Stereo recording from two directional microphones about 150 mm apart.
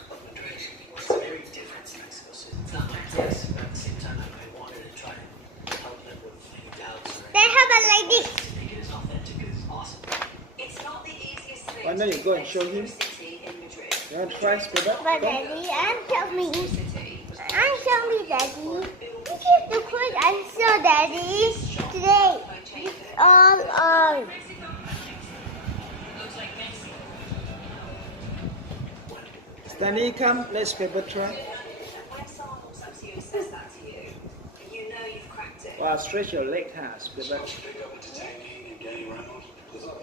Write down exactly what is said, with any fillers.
It's very different in Mexico City. It's not my place, but at the same time, I wanted to try and help them with any doubts. They have a lady. To make it as authentic as possible. It's not the easiest thing. Why don't you go and show him? You want to try spit up? But Daddy, and show me. And show me, Daddy. This is the quiz I saw, Daddy. Today, it's all on. Stanley, come. Let's paper try. Wow, stretch your leg, huh? Spit up.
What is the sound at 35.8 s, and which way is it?
A man's voice, 65° right (ahead or behind).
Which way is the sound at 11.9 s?
60° right (ahead or behind).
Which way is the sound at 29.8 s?
45° right (ahead or behind).